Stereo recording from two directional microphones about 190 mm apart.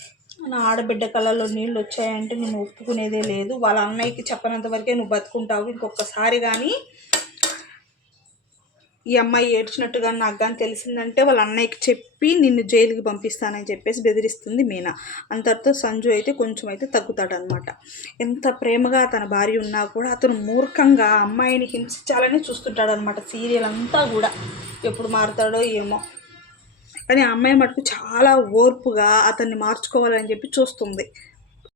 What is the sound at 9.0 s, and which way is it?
A woman's voice, 60° left (ahead or behind).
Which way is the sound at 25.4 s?
50° left (ahead or behind).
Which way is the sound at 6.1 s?
50° left (ahead or behind).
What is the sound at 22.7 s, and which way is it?
A woman's voice, 35° left (ahead or behind).